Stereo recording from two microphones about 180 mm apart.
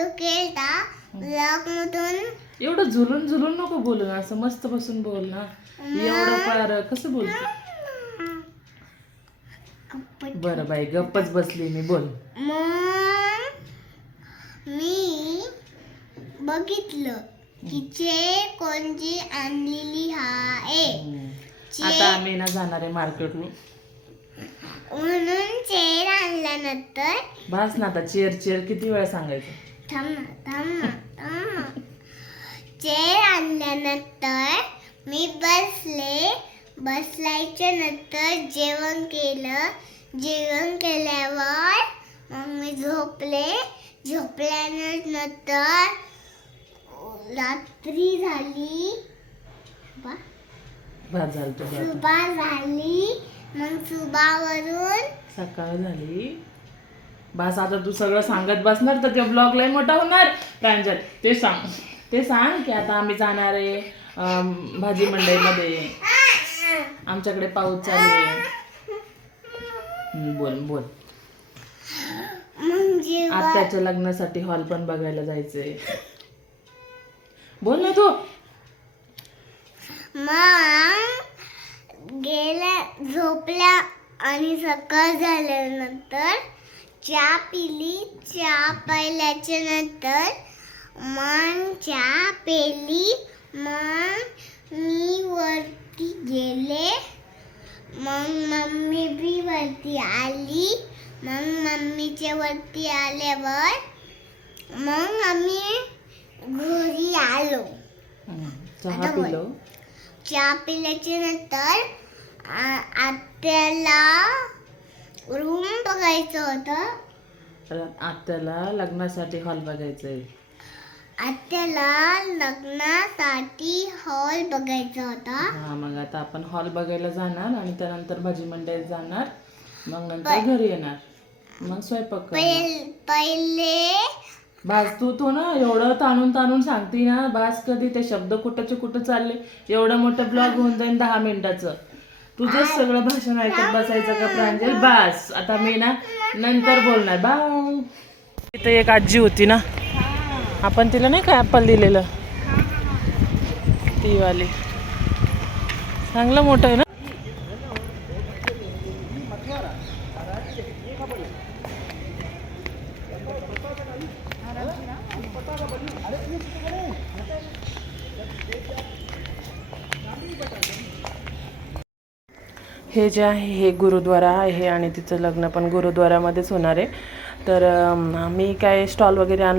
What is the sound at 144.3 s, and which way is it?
Speech, 10° left (ahead or behind).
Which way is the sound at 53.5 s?
Centre (ahead or behind).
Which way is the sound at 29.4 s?
Centre (ahead or behind).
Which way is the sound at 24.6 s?
5° right (ahead or behind).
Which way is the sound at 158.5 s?
15° left (ahead or behind).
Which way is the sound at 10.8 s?
20° left (ahead or behind).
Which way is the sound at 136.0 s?
20° left (ahead or behind).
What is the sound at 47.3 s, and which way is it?
A child's voice, centre (ahead or behind).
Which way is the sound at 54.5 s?
5° left (ahead or behind).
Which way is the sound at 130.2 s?
10° right (ahead or behind).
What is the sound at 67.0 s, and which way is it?
Speech, 25° left (ahead or behind).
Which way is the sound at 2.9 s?
20° left (ahead or behind).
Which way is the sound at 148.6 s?
10° left (ahead or behind).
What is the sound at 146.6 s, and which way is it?
Speech, 10° right (ahead or behind).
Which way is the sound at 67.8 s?
25° right (ahead or behind).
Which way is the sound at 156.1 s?
10° left (ahead or behind).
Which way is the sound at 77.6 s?
20° left (ahead or behind).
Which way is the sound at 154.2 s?
25° left (ahead or behind).